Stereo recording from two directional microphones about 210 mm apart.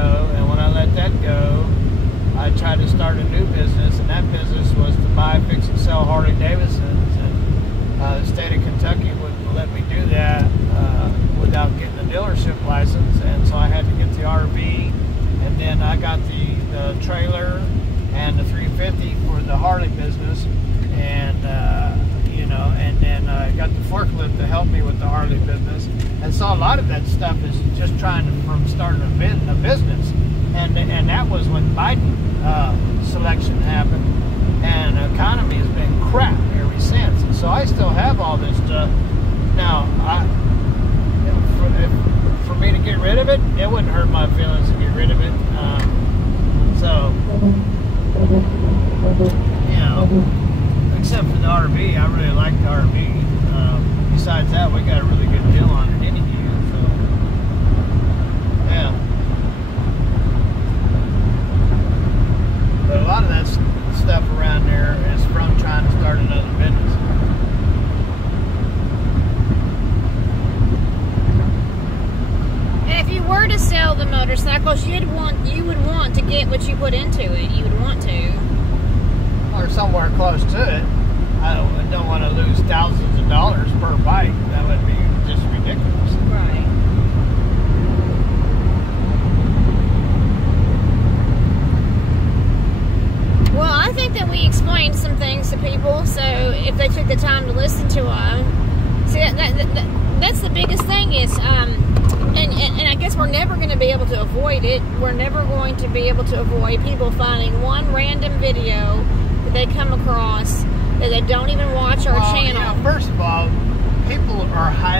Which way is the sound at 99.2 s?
30° right (ahead or behind).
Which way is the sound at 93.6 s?
25° right (ahead or behind).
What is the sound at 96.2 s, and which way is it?
Speech, 30° right (ahead or behind).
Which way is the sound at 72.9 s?
30° right (ahead or behind).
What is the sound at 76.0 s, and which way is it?
Speech, 30° right (ahead or behind).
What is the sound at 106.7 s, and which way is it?
Speech, 25° right (ahead or behind).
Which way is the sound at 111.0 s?
25° right (ahead or behind).